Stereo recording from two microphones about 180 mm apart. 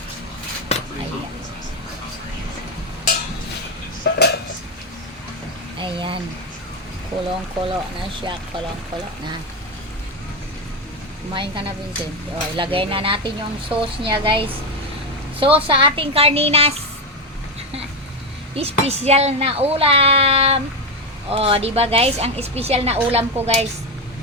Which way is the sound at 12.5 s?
30° right (ahead or behind).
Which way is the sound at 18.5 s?
35° right (ahead or behind).